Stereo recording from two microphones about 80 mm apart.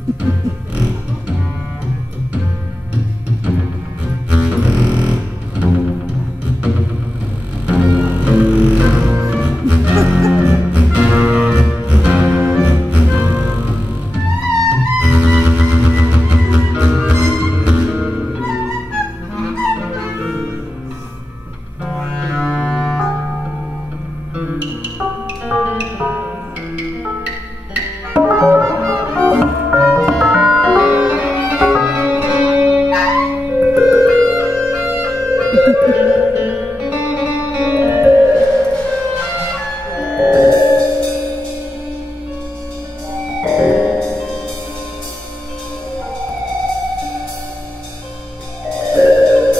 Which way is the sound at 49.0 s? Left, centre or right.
Right.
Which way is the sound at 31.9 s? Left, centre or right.
Right.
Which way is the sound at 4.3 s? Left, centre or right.
Centre.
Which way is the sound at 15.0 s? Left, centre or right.
Centre.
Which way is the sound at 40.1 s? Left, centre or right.
Right.